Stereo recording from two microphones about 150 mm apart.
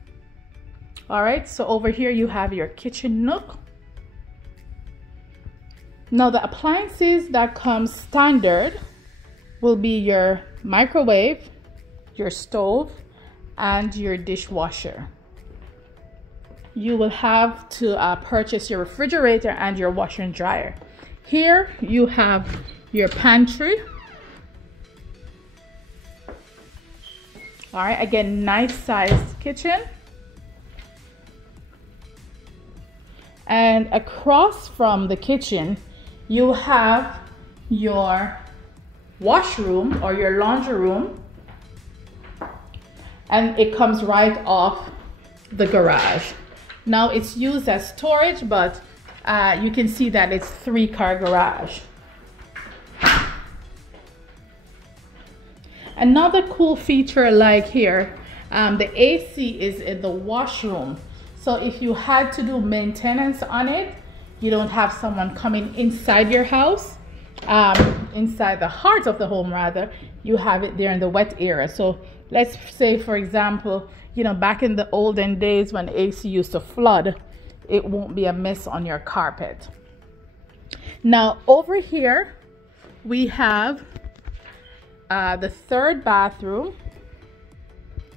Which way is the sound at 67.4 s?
40° right (ahead or behind).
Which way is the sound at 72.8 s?
25° right (ahead or behind).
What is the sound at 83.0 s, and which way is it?
Speech, 5° right (ahead or behind).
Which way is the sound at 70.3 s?
25° right (ahead or behind).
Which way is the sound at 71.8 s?
45° right (ahead or behind).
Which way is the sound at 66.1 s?
55° right (ahead or behind).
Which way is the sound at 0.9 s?
15° right (ahead or behind).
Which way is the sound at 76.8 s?
30° right (ahead or behind).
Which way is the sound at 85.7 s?
25° right (ahead or behind).